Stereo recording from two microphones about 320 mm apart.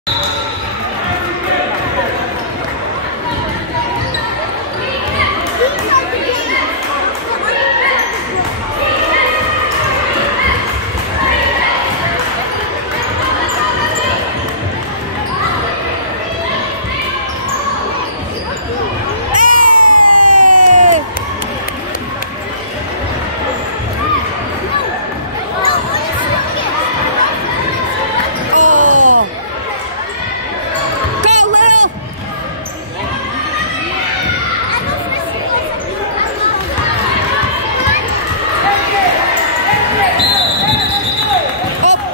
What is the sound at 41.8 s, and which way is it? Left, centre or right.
Basketball bounce, right.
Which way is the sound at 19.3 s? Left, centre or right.
Right.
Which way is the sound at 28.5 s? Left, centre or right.
Right.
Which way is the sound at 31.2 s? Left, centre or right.
Right.